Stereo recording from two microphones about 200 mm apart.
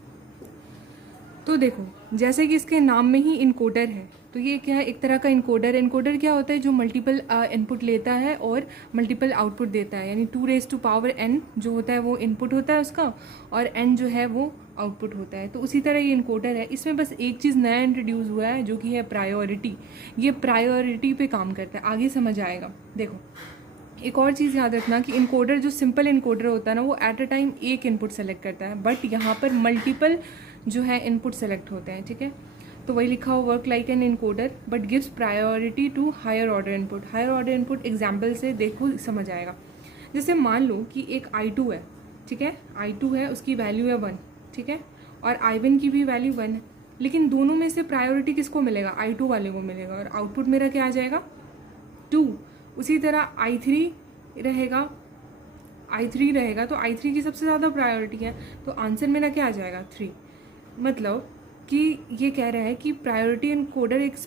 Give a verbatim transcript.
तो देखो, जैसे कि इसके नाम में ही इनकोडर है, तो ये क्या है, एक तरह का इनकोडर। इनकोडर क्या होता है, जो मल्टीपल इनपुट लेता है और मल्टीपल आउटपुट देता है, यानी to raise to power N जो होता है वो इनपुट होता है उसका, और एन जो है वो आउटपुट होता है। तो उसी तरह ये इनकोडर है। इसमें बस एक चीज़ नया इंट्रोड्यूस हुआ है जो कि है प्रायोरिटी। ये प्रायोरिटी पे काम करता है, आगे समझ आएगा। देखो, एक और चीज़ याद रखना कि इनकोडर जो सिंपल इनकोडर होता है ना, वो एट अ टाइम एक इनपुट सेलेक्ट करता है, बट यहाँ पर मल्टीपल जो है इनपुट सेलेक्ट होते हैं, ठीक है। तो वही लिखा हो, work like an encoder but gives priority to hire order input. Higher order input example से देखो समझ आएगा। जैसे मान लो कि एक आई टू है, ठीक है, आई टू है, उसकी वैल्यू है वन, ठीक है, और आई वन की भी वैल्यू वन है, लेकिन दोनों में से प्रायोरिटी किसको मिलेगा, आई टू वाले को मिलेगा, और आउटपुट मेरा क्या आ जाएगा, टू। उसी तरह आई थ्री रहेगा, आई थ्री रहेगा तो आई थ्री की सबसे ज़्यादा प्रायोरिटी है, तो आंसर मेरा क्या आ जाएगा, थ्री। मतलब कि ये कह रहा है कि प्रायोरिटी इनकोडर एक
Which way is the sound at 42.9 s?
55° right (ahead or behind).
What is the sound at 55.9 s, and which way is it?
A woman's voice, 55° right (ahead or behind).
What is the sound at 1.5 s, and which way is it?
A woman's voice, 60° right (ahead or behind).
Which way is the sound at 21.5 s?
50° right (ahead or behind).